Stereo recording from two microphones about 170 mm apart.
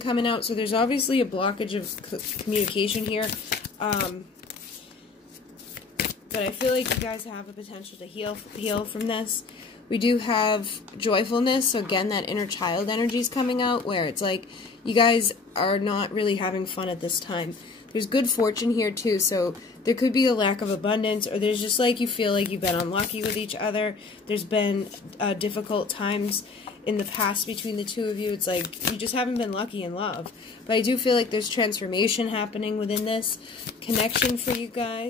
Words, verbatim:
coming out, so there's obviously a blockage of communication here. Um, but I feel like you guys have a potential to heal heal from this. We do have joyfulness, so again, that inner child energy is coming out, where it's like you guys are not really having fun at this time. There's good fortune here too, so there could be a lack of abundance, or there's just like you feel like you've been unlucky with each other. There's been uh, difficult times in the past between the two of you. It's like you just haven't been lucky in love. But I do feel like there's transformation happening within this connection for you guys.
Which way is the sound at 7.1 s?
30° left (ahead or behind).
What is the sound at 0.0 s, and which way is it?
Speech, 30° left (ahead or behind).